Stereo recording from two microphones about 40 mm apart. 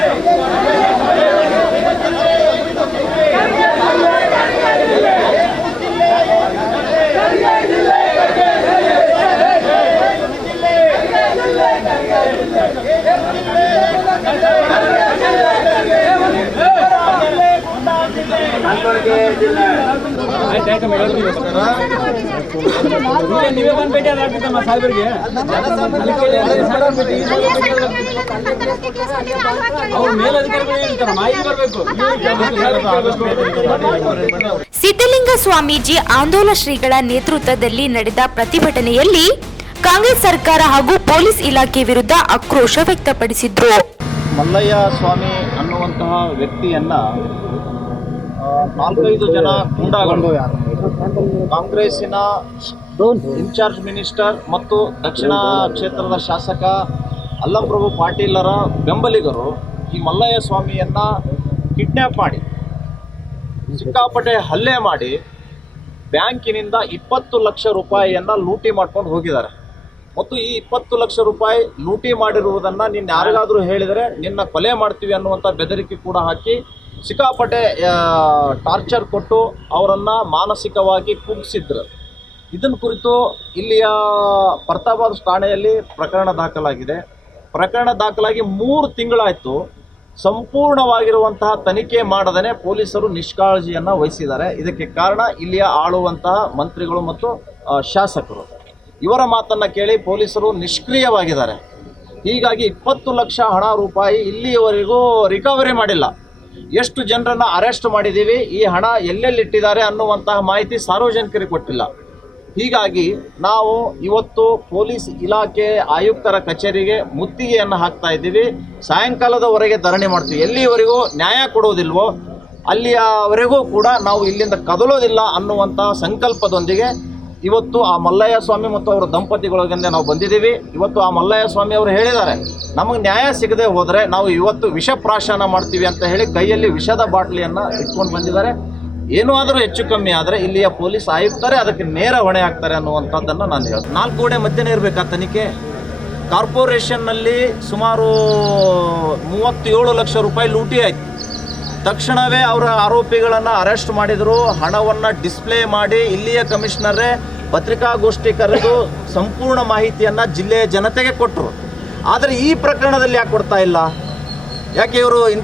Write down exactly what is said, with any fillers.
ನೀವೇ ಬಂದು ಭೇಟಿ ಆಗ್ತಮ್ಮ ಸಾಹೇಬರಿಗೆ ಅವ್ರ ಮೇಲಧಿಕಾರಿಗಳು ಇರ್ತಾರೆ, ಮಾಹಿತಿ ಬರಬೇಕು. ಸಿದ್ದಲಿಂಗ ಸ್ವಾಮೀಜಿ ಆಂದೋಲನ ಶ್ರೀಗಳ ನೇತೃತ್ವದಲ್ಲಿ ನಡೆದ ಪ್ರತಿಭಟನೆಯಲ್ಲಿ ಕಾಂಗ್ರೆಸ್ ಸರ್ಕಾರ ಹಾಗೂ ಪೊಲೀಸ್ ಇಲಾಖೆ ವಿರುದ್ಧ ಆಕ್ರೋಶ ವ್ಯಕ್ತಪಡಿಸಿದ್ರು. ಮಲ್ಲಯ್ಯ ಸ್ವಾಮಿ ಅನ್ನುವಂತಹ ವ್ಯಕ್ತಿಯನ್ನ ನಾಲ್ಕೈದು ಜನ ಗೂಂಡಾಗಳು ಕಾಂಗ್ರೆಸ್ಸಿನ ಇನ್ಚಾರ್ಜ್ ಮಿನಿಸ್ಟರ್ ಮತ್ತು ದಕ್ಷಿಣ ಕ್ಷೇತ್ರದ ಶಾಸಕ ಅಲ್ಲಂಪ್ರಭು ಪಾಟೀಲರ ಬೆಂಬಲಿಗರು ಈ ಮಲ್ಲಯ್ಯ ಸ್ವಾಮಿಯನ್ನ ಕಿಡ್ನ್ಯಾಪ್ ಮಾಡಿ ಸಿಕ್ಕಾಪಟ್ಟೆ ಹಲ್ಲೆ ಮಾಡಿ ಬ್ಯಾಂಕಿನಿಂದ ಇಪ್ಪತ್ತು ಲಕ್ಷ ರೂಪಾಯಿಯನ್ನು ಲೂಟಿ ಮಾಡ್ಕೊಂಡು ಹೋಗಿದ್ದಾರೆ. ಮತ್ತು ಈ ಇಪ್ಪತ್ತು ಲಕ್ಷ ರೂಪಾಯಿ ಲೂಟಿ ಮಾಡಿರುವುದನ್ನು ನಿನ್ನ ಯಾರಿಗಾದರೂ ಹೇಳಿದರೆ ನಿನ್ನ ಕೊಲೆ ಮಾಡ್ತೀವಿ ಅನ್ನುವಂಥ ಬೆದರಿಕೆ ಕೂಡ ಹಾಕಿ ಸಿಕ್ಕಾಪಟ್ಟೆ ಟಾರ್ಚರ್ ಕೊಟ್ಟು ಅವರನ್ನು ಮಾನಸಿಕವಾಗಿ ಕುಗ್ಗಿಸಿದ್ರು. ಇದನ್ನು ಕುರಿತು ಇಲ್ಲಿಯ ಪ್ರತಾಪಾದ ಠಾಣೆಯಲ್ಲಿ ಪ್ರಕರಣ ದಾಖಲಾಗಿದೆ. ಪ್ರಕರಣ ದಾಖಲಾಗಿ ಮೂರು ತಿಂಗಳಾಯಿತು. ಸಂಪೂರ್ಣವಾಗಿರುವಂತಹ ತನಿಖೆ ಮಾಡದೇ ಪೊಲೀಸರು ನಿಷ್ಕಾಳಜಿಯನ್ನು ವಹಿಸಿದ್ದಾರೆ. ಇದಕ್ಕೆ ಕಾರಣ ಇಲ್ಲಿಯ ಆಳುವಂತಹ ಮಂತ್ರಿಗಳು ಮತ್ತು ಶಾಸಕರು. ಇವರ ಮಾತನ್ನು ಕೇಳಿ ಪೊಲೀಸರು ನಿಷ್ಕ್ರಿಯವಾಗಿದ್ದಾರೆ. ಹೀಗಾಗಿ ಇಪ್ಪತ್ತು ಲಕ್ಷ ಹಣ ರೂಪಾಯಿ ಇಲ್ಲಿಯವರೆಗೂ ರಿಕವರಿ ಮಾಡಿಲ್ಲ. ಎಷ್ಟು ಜನರನ್ನು ಅರೆಸ್ಟ್ ಮಾಡಿದ್ದೀವಿ, ಈ ಹಣ ಎಲ್ಲೆಲ್ಲಿಟ್ಟಿದ್ದಾರೆ ಅನ್ನುವಂತಹ ಮಾಹಿತಿ ಸಾರ್ವಜನಿಕರಿಗೆ ಕೊಟ್ಟಿಲ್ಲ. ಹೀಗಾಗಿ ನಾವು ಇವತ್ತು ಪೊಲೀಸ್ ಇಲಾಖೆ ಆಯುಕ್ತರ ಕಚೇರಿಗೆ ಮುತ್ತಿಗೆಯನ್ನು ಹಾಕ್ತಾ ಇದ್ದೀವಿ. ಸಾಯಂಕಾಲದವರೆಗೆ ಧರಣಿ ಮಾಡ್ತೀವಿ. ಎಲ್ಲಿವರೆಗೂ ನ್ಯಾಯ ಕೊಡುವುದಿಲ್ವೋ ಅಲ್ಲಿಯವರೆಗೂ ಕೂಡ ನಾವು ಇಲ್ಲಿಂದ ಕದಲೋದಿಲ್ಲ ಅನ್ನುವಂತಹ ಸಂಕಲ್ಪದೊಂದಿಗೆ ಇವತ್ತು ಆ ಮಲ್ಲಯ್ಯ ಸ್ವಾಮಿ ಮತ್ತು ಅವರ ದಂಪತಿಗಳಿಗೆ ನಾವು ಬಂದಿದ್ದೀವಿ. ಇವತ್ತು ಆ ಮಲ್ಲಯ್ಯ ಸ್ವಾಮಿ ಅವರು ಹೇಳಿದ್ದಾರೆ, ನಮಗೆ ನ್ಯಾಯ ಸಿಗದೆ ಹೋದರೆ ನಾವು ಇವತ್ತು ವಿಷಪ್ರಾಶನ ಮಾಡ್ತೀವಿ ಅಂತ ಹೇಳಿ ಕೈಯಲ್ಲಿ ವಿಷದ ಬಾಟ್ಲಿಯನ್ನು ಇಟ್ಕೊಂಡು ಬಂದಿದ್ದಾರೆ. ಏನೂ ಆದರೂ ಹೆಚ್ಚು ಕಮ್ಮಿ ಆದರೆ ಇಲ್ಲಿಯ ಪೊಲೀಸ್ ಆಯುಕ್ತರೇ ಅದಕ್ಕೆ ನೇರ ಹೊಣೆ ಹಾಕ್ತಾರೆ ಅನ್ನುವಂಥದ್ದನ್ನು ನಾನು ಹೇಳ್ತೀನಿ. ನಾಲ್ಕು ಗೋಡೆ ಮಧ್ಯನೇ ಇರಬೇಕಾ ತನಿಖೆ? ಕಾರ್ಪೊರೇಷನ್ನಲ್ಲಿ ಸುಮಾರು ಮೂವತ್ತೇಳು ಲಕ್ಷ ರೂಪಾಯಿ ಲೂಟಿ ಆಯಿತು. ತಕ್ಷಣವೇ ಅವರ ಆರೋಪಿಗಳನ್ನು ಅರೆಸ್ಟ್ ಮಾಡಿದರು. ಹಣವನ್ನು ಡಿಸ್ಪ್ಲೇ ಮಾಡಿ ಇಲ್ಲಿಯ ಕಮಿಷನರೇ ಪತ್ರಿಕಾಗೋಷ್ಠಿ ಕರೆದು ಸಂಪೂರ್ಣ ಮಾಹಿತಿಯನ್ನು ಜಿಲ್ಲೆಯ ಜನತೆಗೆ ಕೊಟ್ಟರು. ಆದರೆ ಈ ಪ್ರಕರಣದಲ್ಲಿ ಯಾಕೆ ಕೊಡ್ತಾ ಇಲ್ಲ? ಯಾಕೆ ಇವರು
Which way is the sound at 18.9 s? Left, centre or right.
Centre.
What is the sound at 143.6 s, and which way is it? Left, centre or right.
Speech, left.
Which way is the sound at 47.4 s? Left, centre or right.
Left.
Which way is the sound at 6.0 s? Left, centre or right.
Centre.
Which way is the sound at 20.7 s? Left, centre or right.
Left.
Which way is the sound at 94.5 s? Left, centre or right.
Centre.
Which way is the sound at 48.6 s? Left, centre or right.
Centre.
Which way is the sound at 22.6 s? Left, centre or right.
Centre.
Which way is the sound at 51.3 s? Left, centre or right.
Centre.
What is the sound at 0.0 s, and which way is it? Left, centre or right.
Chatter, centre.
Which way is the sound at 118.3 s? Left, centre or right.
Centre.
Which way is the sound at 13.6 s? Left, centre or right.
Centre.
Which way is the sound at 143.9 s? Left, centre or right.
Centre.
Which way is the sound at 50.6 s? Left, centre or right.
Left.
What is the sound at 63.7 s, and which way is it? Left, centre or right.
A man's voice, centre.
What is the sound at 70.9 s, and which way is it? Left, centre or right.
A man's voice, left.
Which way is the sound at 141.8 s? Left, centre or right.
Centre.